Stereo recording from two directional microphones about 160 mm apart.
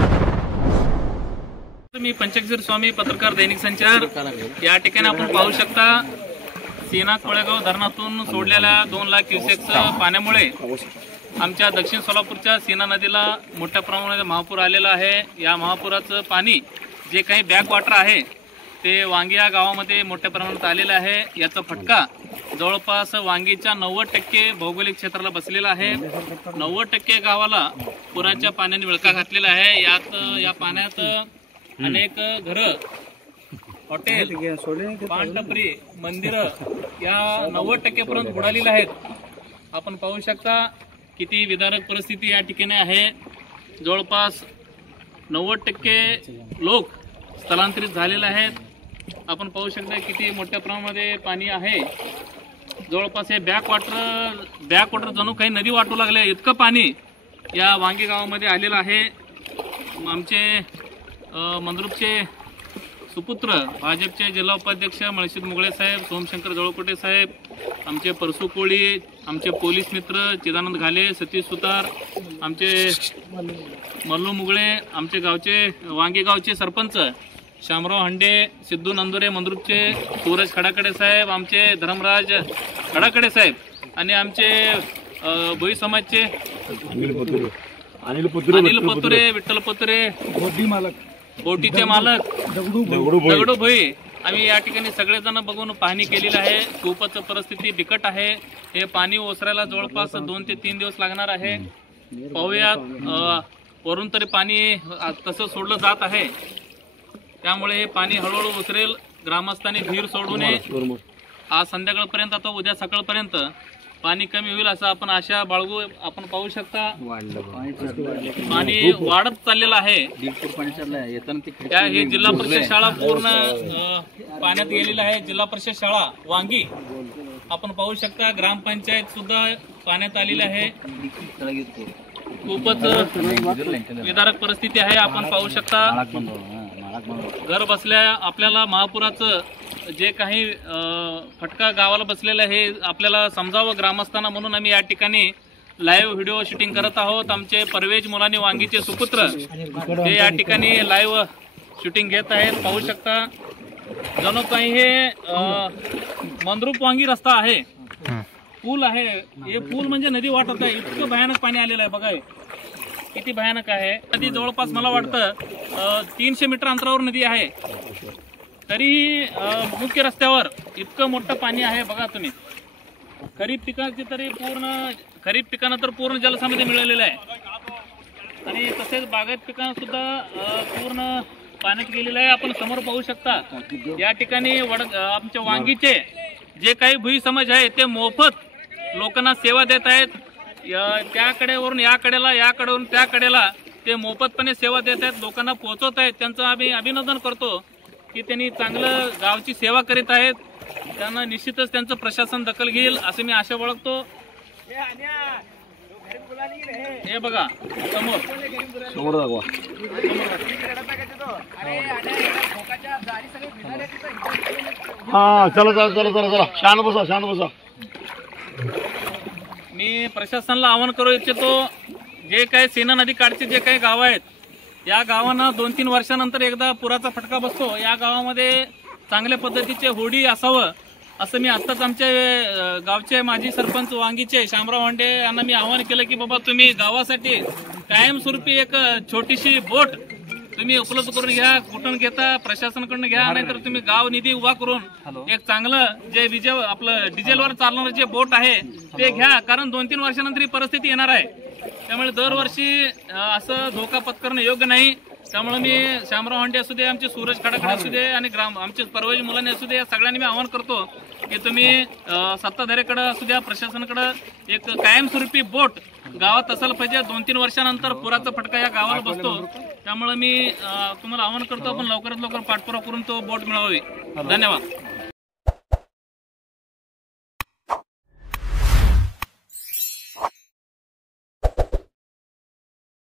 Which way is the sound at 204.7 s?
90° right.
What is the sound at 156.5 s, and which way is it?
Speech, 15° left (ahead or behind).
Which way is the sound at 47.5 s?
20° right (ahead or behind).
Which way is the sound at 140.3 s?
10° right (ahead or behind).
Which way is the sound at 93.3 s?
20° right (ahead or behind).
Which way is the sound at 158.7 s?
25° left (ahead or behind).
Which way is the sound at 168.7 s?
15° right (ahead or behind).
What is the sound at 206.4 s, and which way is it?
Speech, 60° right (ahead or behind).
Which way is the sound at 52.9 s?
20° right (ahead or behind).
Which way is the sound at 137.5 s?
25° right (ahead or behind).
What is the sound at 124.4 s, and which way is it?
A man's voice, 45° right (ahead or behind).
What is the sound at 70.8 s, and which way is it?
Speech, 15° right (ahead or behind).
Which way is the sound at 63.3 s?
20° right (ahead or behind).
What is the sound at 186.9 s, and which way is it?
Speech, 5° right (ahead or behind).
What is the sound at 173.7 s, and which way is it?
Speech, 5° right (ahead or behind).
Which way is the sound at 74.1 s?
15° right (ahead or behind).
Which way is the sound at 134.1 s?
15° right (ahead or behind).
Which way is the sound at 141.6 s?
5° right (ahead or behind).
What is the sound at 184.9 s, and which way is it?
Speech, 5° left (ahead or behind).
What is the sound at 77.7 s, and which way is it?
Speech, 45° right (ahead or behind).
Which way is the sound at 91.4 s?
20° right (ahead or behind).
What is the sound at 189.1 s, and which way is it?
Speech, 10° right (ahead or behind).